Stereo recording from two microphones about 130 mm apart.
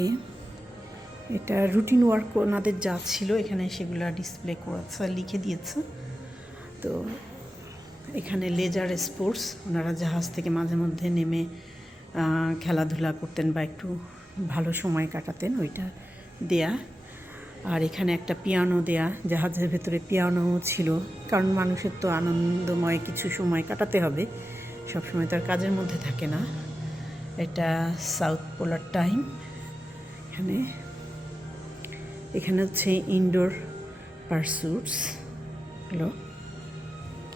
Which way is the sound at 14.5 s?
15° right (ahead or behind).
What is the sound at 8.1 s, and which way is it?
Speech, 10° right (ahead or behind).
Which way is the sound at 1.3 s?
20° right (ahead or behind).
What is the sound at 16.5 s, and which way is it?
Speech, 5° right (ahead or behind).